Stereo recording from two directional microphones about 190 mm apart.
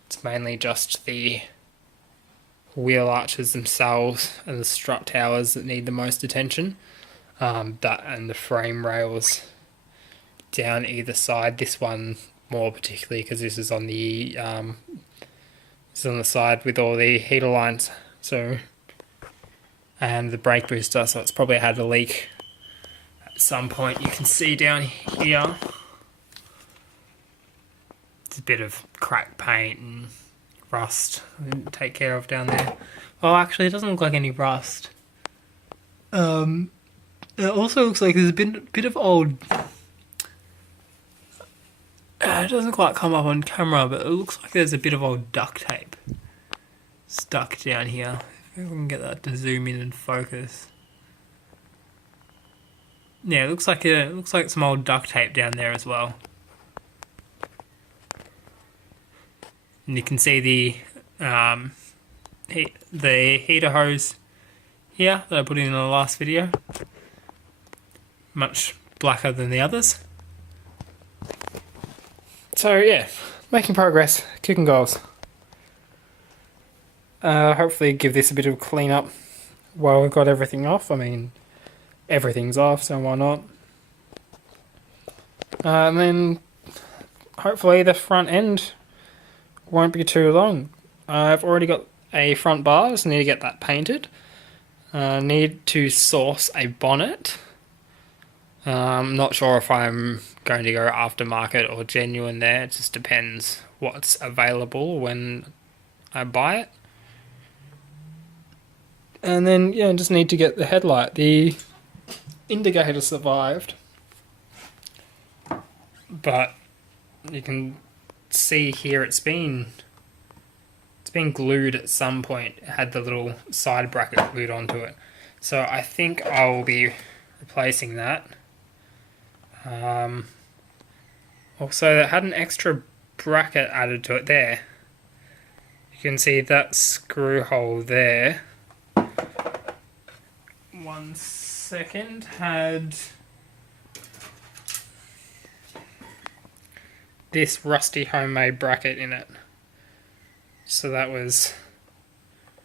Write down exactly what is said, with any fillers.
It's mainly just the wheel arches themselves and the strut towers that need the most attention. Um, that and the frame rails down either side. This one more particularly because this is on the um, this is on the side with all the heater lines. So and the brake booster, so it's probably had a leak at some point. You can see down here it's a bit of cracked paint and rust I didn't take care of down there. Oh, actually, it doesn't look like any rust. Um. It also looks like there's a bit, bit of old... Uh, it doesn't quite come up on camera, but it looks like there's a bit of old duct tape stuck down here. If we can get that to zoom in and focus. Yeah, it looks like a, it looks like some old duct tape down there as well. And you can see the um, he, the heater hose here that I put in the last video. Much blacker than the others. So yeah, making progress, kicking goals. Uh, hopefully give this a bit of clean up while we've got everything off. I mean, everything's off, so why not? Uh, and then hopefully the front end won't be too long. Uh, I've already got a front bar, just need to get that painted. Uh, need to source a bonnet. Um, not sure if I'm going to go aftermarket or genuine there. It just depends what's available when I buy it. And then, yeah, just need to get the headlight. The indicator survived, but you can see here it's been it's been glued at some point. It had the little side bracket glued onto it. So I think I will be replacing that. Um, also, it had an extra bracket added to it there. You can see that screw hole there. One second, had this rusty homemade bracket in it. So that was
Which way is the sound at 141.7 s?
Centre (ahead or behind).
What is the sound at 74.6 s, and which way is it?
Speech, 25° right (ahead or behind).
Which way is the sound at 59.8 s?
10° right (ahead or behind).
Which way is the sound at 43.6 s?
10° right (ahead or behind).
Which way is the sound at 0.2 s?
10° right (ahead or behind).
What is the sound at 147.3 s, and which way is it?
Speech, 5° right (ahead or behind).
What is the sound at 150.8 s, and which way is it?
Speech, 10° right (ahead or behind).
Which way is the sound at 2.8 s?
10° right (ahead or behind).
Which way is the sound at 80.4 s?
15° right (ahead or behind).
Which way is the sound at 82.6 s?
15° right (ahead or behind).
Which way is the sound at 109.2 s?
5° right (ahead or behind).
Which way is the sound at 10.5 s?
15° right (ahead or behind).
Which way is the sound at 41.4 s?
20° right (ahead or behind).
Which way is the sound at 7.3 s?
5° right (ahead or behind).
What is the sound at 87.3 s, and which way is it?
Speech, 10° right (ahead or behind).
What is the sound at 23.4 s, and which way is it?
Speech, 10° right (ahead or behind).